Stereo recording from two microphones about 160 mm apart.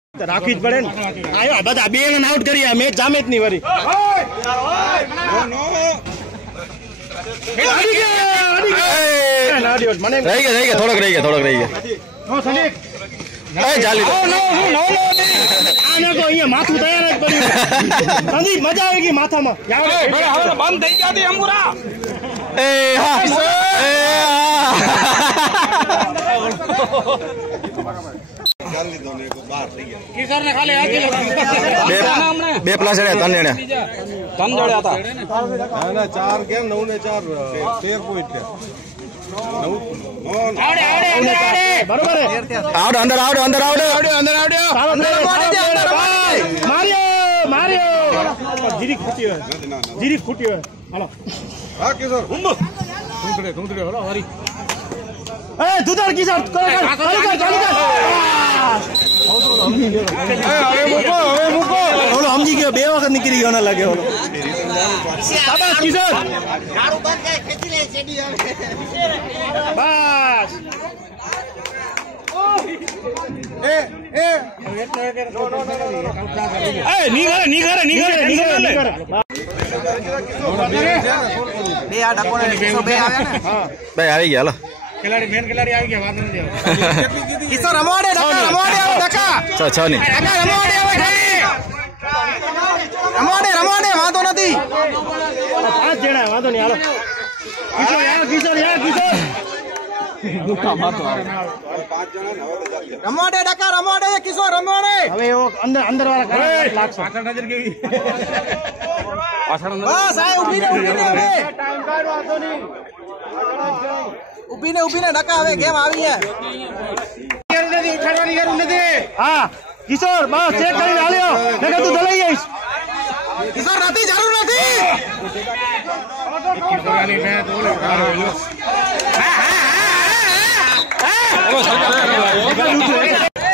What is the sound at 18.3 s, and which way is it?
A man's voice, 65° left (ahead or behind).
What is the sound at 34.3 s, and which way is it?
Speech, 55° right (ahead or behind).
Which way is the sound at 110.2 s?
45° left (ahead or behind).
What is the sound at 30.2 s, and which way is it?
Speech, 65° right (ahead or behind).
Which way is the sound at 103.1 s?
20° left (ahead or behind).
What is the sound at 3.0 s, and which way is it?
Speech, 35° left (ahead or behind).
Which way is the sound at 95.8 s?
75° left (ahead or behind).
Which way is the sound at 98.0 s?
65° left (ahead or behind).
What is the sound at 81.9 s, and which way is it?
A man's voice, 10° left (ahead or behind).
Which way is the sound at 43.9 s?
35° right (ahead or behind).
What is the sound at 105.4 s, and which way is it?
A man's voice, 65° left (ahead or behind).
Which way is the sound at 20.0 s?
40° right (ahead or behind).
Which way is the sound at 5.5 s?
60° right (ahead or behind).